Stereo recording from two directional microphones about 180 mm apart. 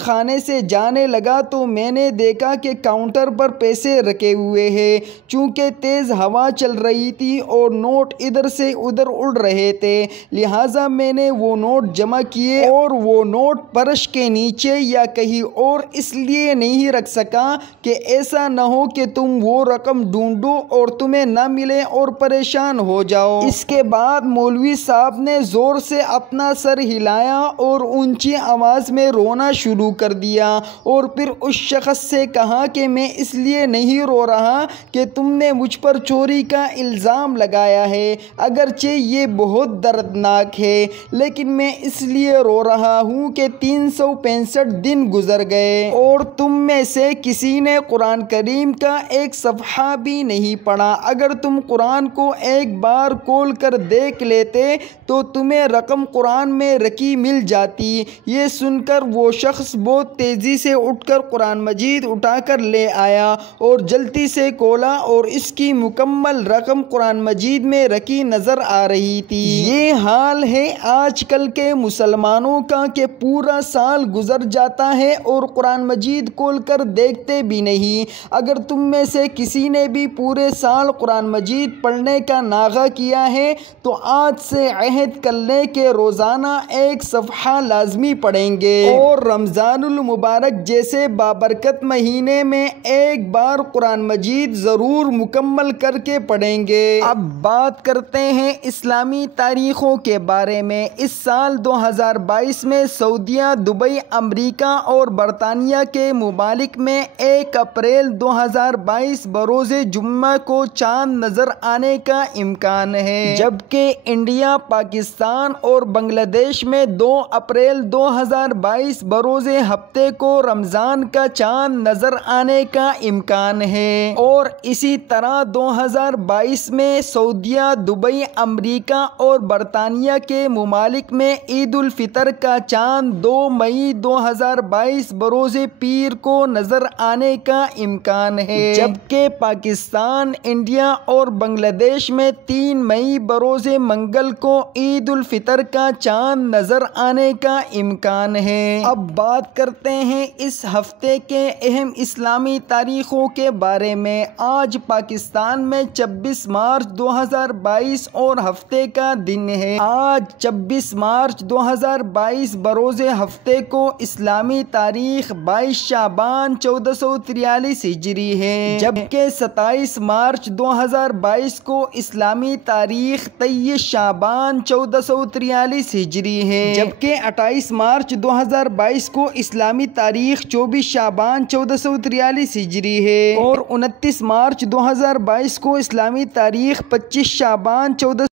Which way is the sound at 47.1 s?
40° right (ahead or behind).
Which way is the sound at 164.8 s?
35° right (ahead or behind).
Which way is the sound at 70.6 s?
40° right (ahead or behind).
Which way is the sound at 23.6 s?
40° right (ahead or behind).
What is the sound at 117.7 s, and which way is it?
Speech, 35° right (ahead or behind).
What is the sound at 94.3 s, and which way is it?
Speech, 35° right (ahead or behind).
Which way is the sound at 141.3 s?
35° right (ahead or behind).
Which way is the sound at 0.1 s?
40° right (ahead or behind).